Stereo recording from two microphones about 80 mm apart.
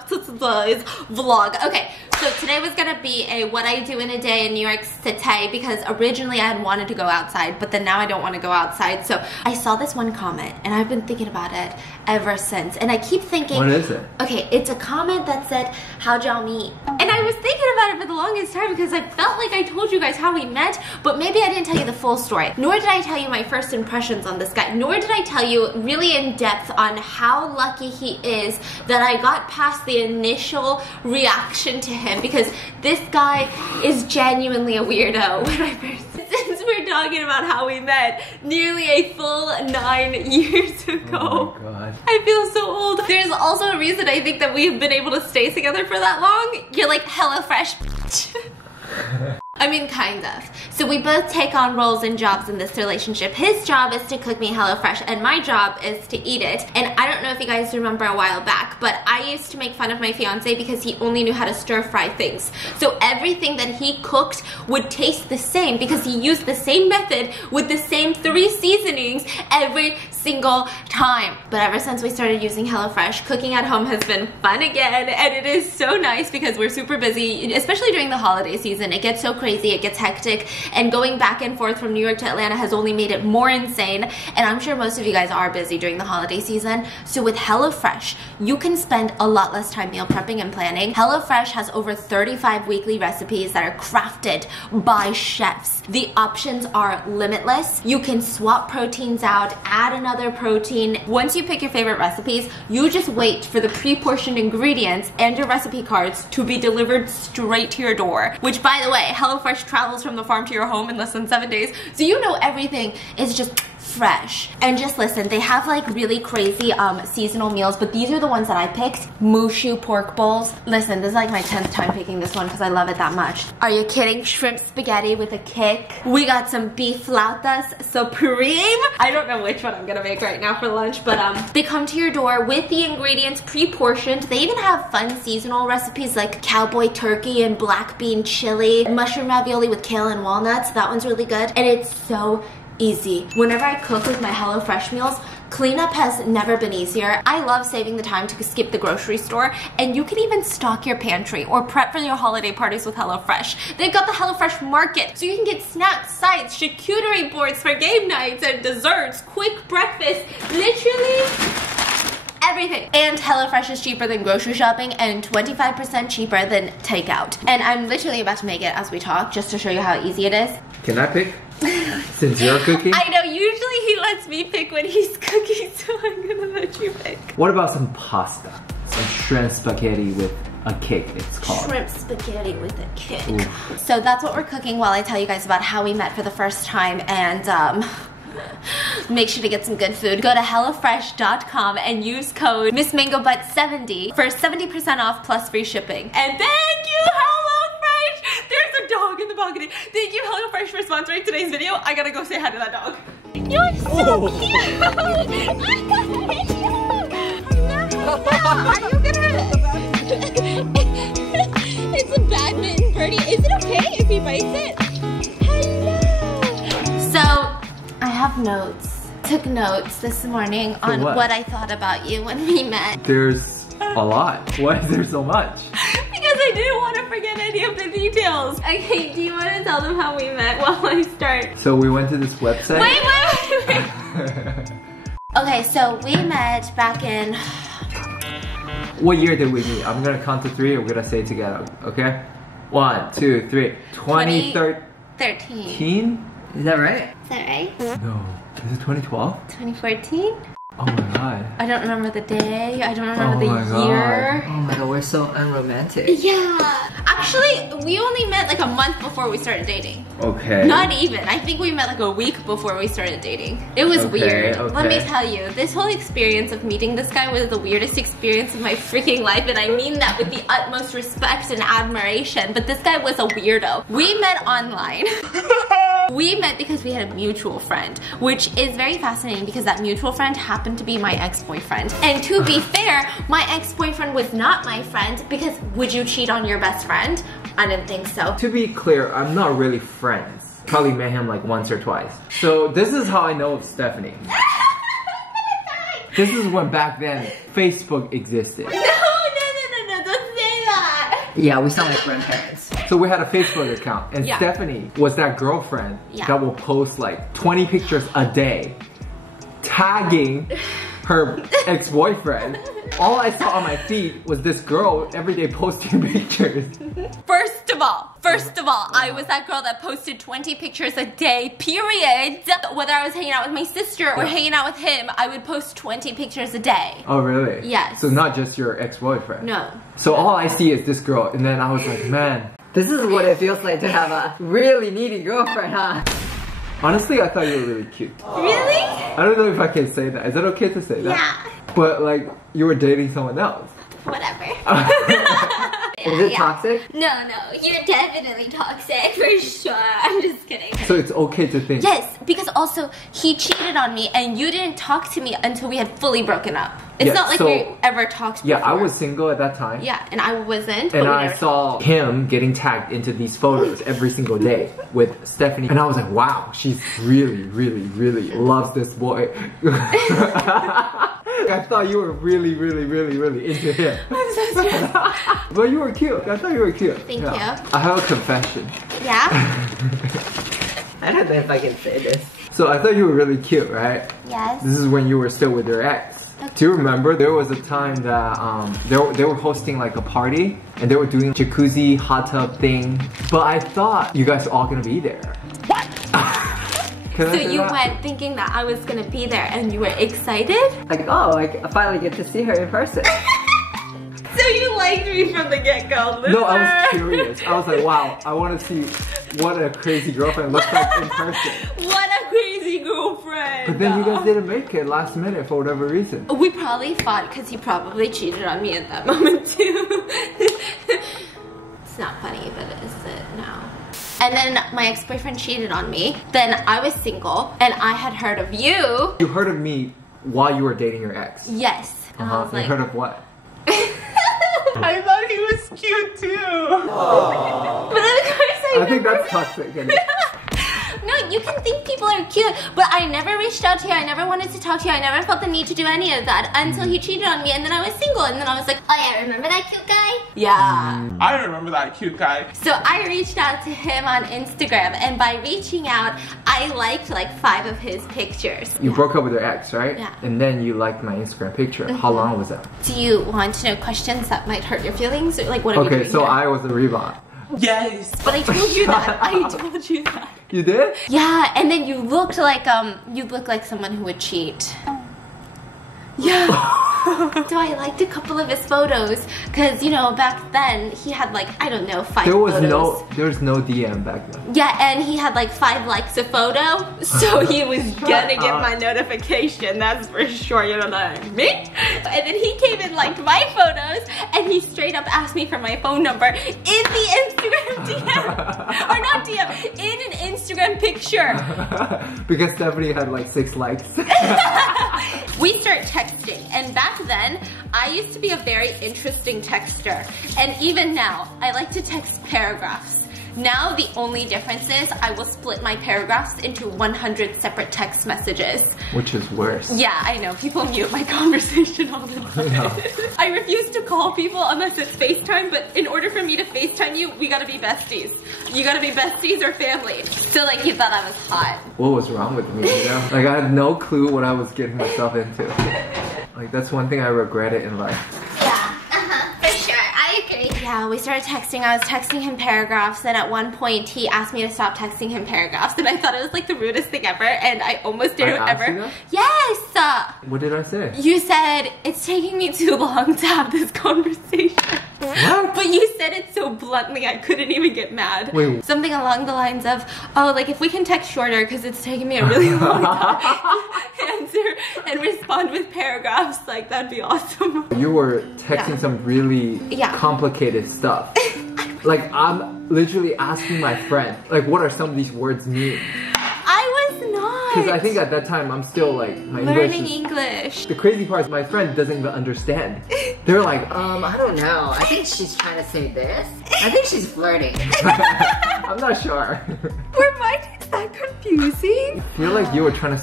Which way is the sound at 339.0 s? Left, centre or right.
Left.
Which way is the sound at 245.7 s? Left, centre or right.
Centre.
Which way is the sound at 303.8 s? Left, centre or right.
Left.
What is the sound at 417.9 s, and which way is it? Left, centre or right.
A woman's voice, centre.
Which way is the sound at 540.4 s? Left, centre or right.
Centre.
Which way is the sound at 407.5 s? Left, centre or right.
Left.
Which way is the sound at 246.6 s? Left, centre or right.
Left.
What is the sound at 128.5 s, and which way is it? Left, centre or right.
A woman's voice, centre.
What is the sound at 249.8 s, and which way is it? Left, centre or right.
A woman's voice, centre.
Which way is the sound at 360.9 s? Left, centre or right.
Left.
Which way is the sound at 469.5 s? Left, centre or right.
Centre.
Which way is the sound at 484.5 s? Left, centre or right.
Centre.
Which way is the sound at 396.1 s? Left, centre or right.
Left.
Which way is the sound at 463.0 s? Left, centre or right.
Centre.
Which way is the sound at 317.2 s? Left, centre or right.
Centre.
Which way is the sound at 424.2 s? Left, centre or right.
Centre.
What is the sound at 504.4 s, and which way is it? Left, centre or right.
Speech, centre.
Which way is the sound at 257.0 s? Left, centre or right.
Centre.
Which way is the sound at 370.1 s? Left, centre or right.
Left.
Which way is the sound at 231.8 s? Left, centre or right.
Left.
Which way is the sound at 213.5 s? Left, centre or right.
Centre.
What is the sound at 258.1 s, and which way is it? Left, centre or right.
A woman's voice, centre.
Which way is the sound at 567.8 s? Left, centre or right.
Left.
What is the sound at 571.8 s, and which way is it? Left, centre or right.
Speech, left.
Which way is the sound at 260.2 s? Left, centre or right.
Left.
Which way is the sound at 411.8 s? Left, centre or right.
Left.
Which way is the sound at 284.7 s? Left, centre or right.
Centre.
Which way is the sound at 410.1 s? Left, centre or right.
Centre.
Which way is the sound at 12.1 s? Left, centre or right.
Centre.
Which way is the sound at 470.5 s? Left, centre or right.
Centre.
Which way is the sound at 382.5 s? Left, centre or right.
Left.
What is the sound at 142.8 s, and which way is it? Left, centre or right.
Speech, centre.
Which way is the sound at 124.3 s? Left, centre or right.
Right.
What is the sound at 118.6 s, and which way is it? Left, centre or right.
A woman's voice, centre.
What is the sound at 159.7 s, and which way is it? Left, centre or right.
Speech, centre.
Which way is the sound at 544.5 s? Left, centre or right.
Centre.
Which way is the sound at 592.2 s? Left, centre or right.
Centre.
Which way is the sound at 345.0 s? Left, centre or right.
Centre.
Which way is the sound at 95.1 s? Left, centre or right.
Centre.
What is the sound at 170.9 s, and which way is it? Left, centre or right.
Speech, centre.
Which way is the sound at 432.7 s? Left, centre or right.
Centre.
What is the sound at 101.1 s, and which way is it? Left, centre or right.
A woman's voice, centre.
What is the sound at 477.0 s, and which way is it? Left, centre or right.
A woman's voice, centre.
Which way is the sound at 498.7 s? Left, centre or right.
Centre.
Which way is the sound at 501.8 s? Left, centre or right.
Left.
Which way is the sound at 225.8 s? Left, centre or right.
Centre.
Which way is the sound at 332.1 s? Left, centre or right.
Left.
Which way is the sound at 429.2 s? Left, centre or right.
Centre.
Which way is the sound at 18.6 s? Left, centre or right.
Centre.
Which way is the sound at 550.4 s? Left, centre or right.
Left.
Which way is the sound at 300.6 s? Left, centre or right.
Centre.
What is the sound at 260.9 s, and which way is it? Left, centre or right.
A woman's voice, centre.